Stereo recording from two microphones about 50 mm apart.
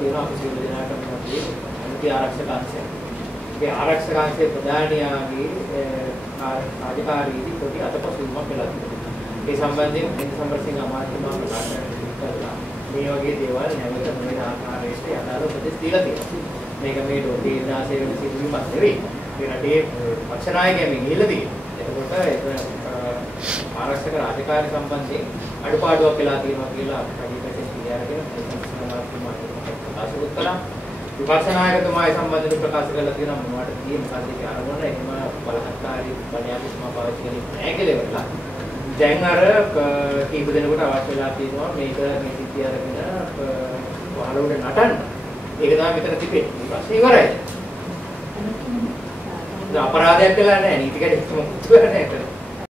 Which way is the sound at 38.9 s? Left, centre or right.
Centre.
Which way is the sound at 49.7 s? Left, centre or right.
Centre.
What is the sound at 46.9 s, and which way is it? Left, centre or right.
Speech, centre.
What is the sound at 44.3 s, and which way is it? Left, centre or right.
A man's voice, centre.